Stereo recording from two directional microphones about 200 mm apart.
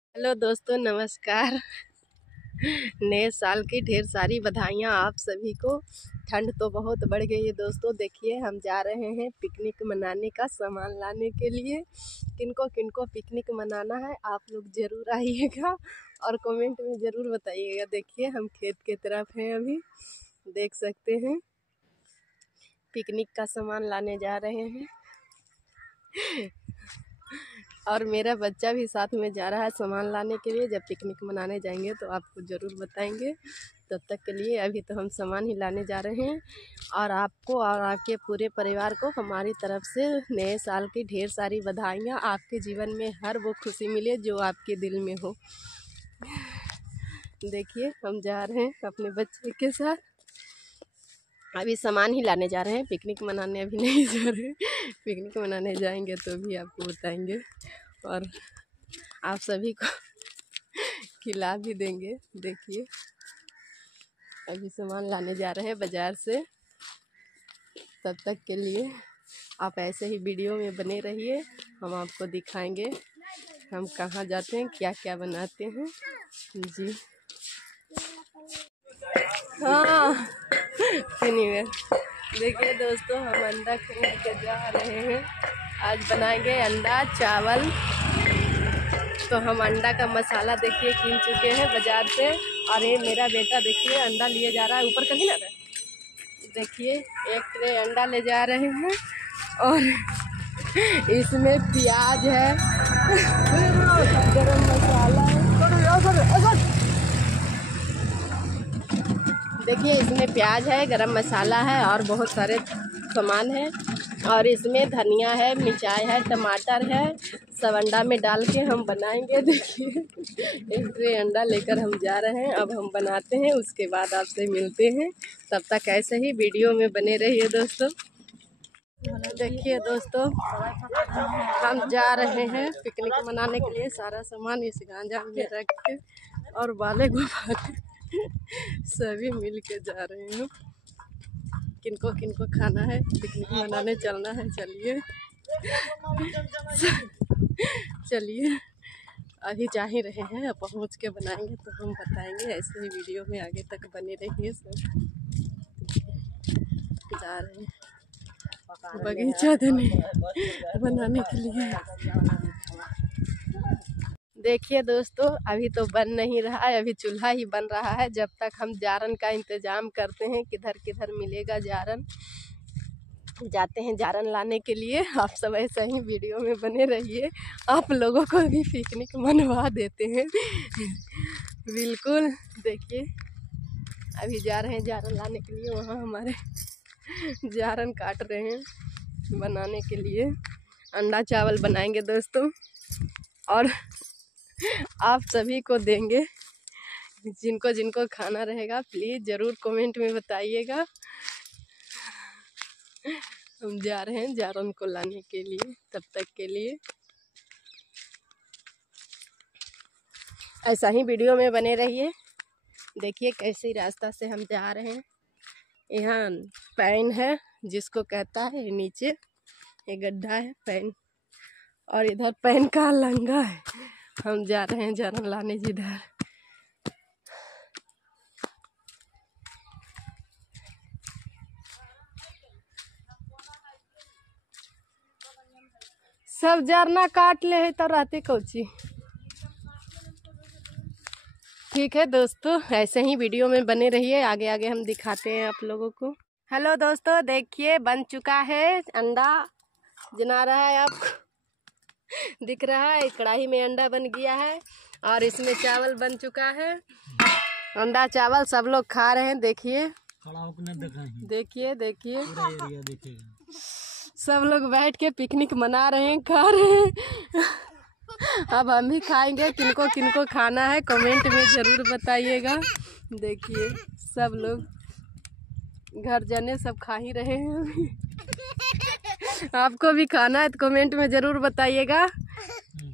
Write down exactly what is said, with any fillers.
Hello दोस्तों, नमस्कार। नए साल की ढेर सारी बधाइयाँ आप सभी को। ठंड तो बहुत बढ़ गई है दोस्तों। देखिए, हम जा रहे हैं पिकनिक मनाने का सामान लाने के लिए। किनको किनको पिकनिक मनाना है आप लोग ज़रूर आइएगा और कमेंट में ज़रूर बताइएगा। देखिए, हम खेत की तरफ हैं, अभी देख सकते हैं पिकनिक का सामान लाने जा रहे हैं और मेरा बच्चा भी साथ में जा रहा है सामान लाने के लिए। जब पिकनिक मनाने जाएंगे तो आपको ज़रूर बताएंगे। तब तक के लिए अभी तो हम सामान ही लाने जा रहे हैं और आपको और आपके पूरे परिवार को हमारी तरफ से नए साल की ढेर सारी बधाइयाँ। आपके जीवन में हर वो खुशी मिले जो आपके दिल में हो। देखिए, हम जा रहे हैं अपने बच्चे के साथ। अभी सामान ही लाने जा रहे हैं, पिकनिक मनाने अभी नहीं जा रहे हैं। पिकनिक मनाने जाएंगे तो भी आपको बताएंगे और आप सभी को खिला भी देंगे। देखिए, अभी सामान लाने जा रहे हैं बाज़ार से। तब तक के लिए आप ऐसे ही वीडियो में बने रहिए। हम आपको दिखाएंगे हम कहाँ जाते हैं, क्या क्या बनाते हैं। जी हाँ, देखिए दोस्तों, हम अंडा खरीद के जा रहे हैं। आज बनाएंगे अंडा चावल। तो हम अंडा का मसाला देखिए कीन चुके हैं बाज़ार से। और ये मेरा बेटा देखिए अंडा लिए जा रहा है। ऊपर कहीं ना देखिए, एक ट्रे अंडा ले जा रहे हैं और इसमें प्याज है, गरम मसाला है। देखिए, इसमें प्याज है, गरम मसाला है और बहुत सारे सामान है। और इसमें धनिया है, मिर्चाई है, टमाटर है। सब अंडा में डाल के हम बनाएंगे। देखिए, एक ट्रे अंडा लेकर हम जा रहे हैं। अब हम बनाते हैं, उसके बाद आपसे मिलते हैं। तब तक ऐसे ही वीडियो में बने रहिए दोस्तों। देखिए दोस्तों, हम जा रहे हैं पिकनिक मनाने के लिए। सारा सामान इस गांजा में रख के और वाले घुमा के सभी मिल के जा रहे हैं। किनको किनको खाना है, पिकनिक मनाने चलना है। चलिए चलिए अभी जा ही रहे हैं, पहुंच के बनाएंगे तो हम बताएंगे। ऐसे ही वीडियो में आगे तक बने रहिए। सब जा रहे हैं बगीचा देने बनाने के लिए। देखिए दोस्तों, अभी तो बन नहीं रहा है, अभी चूल्हा ही बन रहा है। जब तक हम जारन का इंतज़ाम करते हैं, किधर किधर मिलेगा जारन। जाते हैं जारन लाने के लिए। आप सब ऐसा ही वीडियो में बने रहिए। आप लोगों को भी पिकनिक मनवा देते हैं बिल्कुल। देखिए, अभी जा रहे हैं जारन लाने के लिए। वहाँ हमारे जारन काट रहे हैं बनाने के लिए। अंडा चावल बनाएंगे दोस्तों और आप सभी को देंगे। जिनको जिनको खाना रहेगा प्लीज़ ज़रूर कमेंट में बताइएगा। हम जा रहे हैं जारन को लाने के लिए। तब तक के लिए ऐसा ही वीडियो में बने रहिए। देखिए, कैसे रास्ता से हम जा रहे हैं। यहाँ पैन है जिसको कहता है, नीचे एक गड्ढा है पैन, और इधर पैन का लंगा है। हम जा रहे हैं जारन लाने जिधर। सब जरना काट ले है तो रहते कौची। ठीक है दोस्तों, ऐसे ही वीडियो में बने रहिए। आगे आगे हम दिखाते हैं आप लोगों को। हेलो दोस्तों, देखिए बन चुका है अंडा। जना रहा है आपको, दिख रहा है। कढ़ाई में अंडा बन गया है और इसमें चावल बन चुका है। अंडा चावल सब लोग खा रहे हैं। देखिए देखिए देखिए, सब लोग बैठ के पिकनिक मना रहे हैं, खा रहे हैं। अब हम भी खाएंगे। किनको किनको खाना है कमेंट में ज़रूर बताइएगा। देखिए, सब लोग घर जाने सब खा ही रहे हैं। आपको भी खाना है तो कमेंट में ज़रूर बताइएगा।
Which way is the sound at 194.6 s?
5° left (ahead or behind).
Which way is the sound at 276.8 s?
Centre (ahead or behind).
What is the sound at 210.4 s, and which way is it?
Speech, 15° right (ahead or behind).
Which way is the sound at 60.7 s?
Centre (ahead or behind).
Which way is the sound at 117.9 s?
10° left (ahead or behind).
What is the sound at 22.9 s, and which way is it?
Speech, centre (ahead or behind).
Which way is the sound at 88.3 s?
40° left (ahead or behind).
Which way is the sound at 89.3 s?
Centre (ahead or behind).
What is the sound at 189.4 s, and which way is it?
Speech, centre (ahead or behind).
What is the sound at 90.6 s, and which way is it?
Speech, 45° left (ahead or behind).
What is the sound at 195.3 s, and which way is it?
Speech, 5° left (ahead or behind).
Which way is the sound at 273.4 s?
10° right (ahead or behind).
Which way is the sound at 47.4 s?
10° right (ahead or behind).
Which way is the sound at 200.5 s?
5° left (ahead or behind).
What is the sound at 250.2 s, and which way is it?
A woman's voice, 35° right (ahead or behind).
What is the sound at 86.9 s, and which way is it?
Speech, 5° right (ahead or behind).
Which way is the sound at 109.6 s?
20° right (ahead or behind).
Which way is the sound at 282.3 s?
10° left (ahead or behind).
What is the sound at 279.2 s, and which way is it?
Speech, 10° right (ahead or behind).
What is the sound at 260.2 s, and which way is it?
Speech, 55° left (ahead or behind).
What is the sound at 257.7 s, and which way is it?
A woman's voice, 15° right (ahead or behind).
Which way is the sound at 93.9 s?
20° left (ahead or behind).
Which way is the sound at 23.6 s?
Centre (ahead or behind).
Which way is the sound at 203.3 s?
Centre (ahead or behind).